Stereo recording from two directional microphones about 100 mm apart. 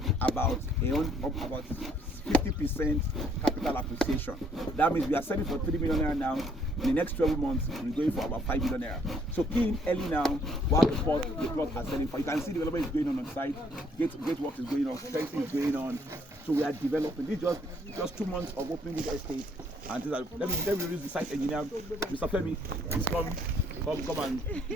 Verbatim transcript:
about a about fifty percent capital appreciation. That means we are selling for three million naira now. In the next twelve months, we're going for about five million naira. So key in early now while the plot the plot are selling for. You can see development is going on on site. Gate gate work is going on. Fencing is going on. So we are developing. This just just two months of opening this estate. And let me let me introduce the site engineer, Mister Femi. Please come come come and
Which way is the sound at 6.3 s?
Centre (ahead or behind).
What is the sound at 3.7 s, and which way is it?
Speech, 15° left (ahead or behind).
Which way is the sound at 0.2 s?
20° left (ahead or behind).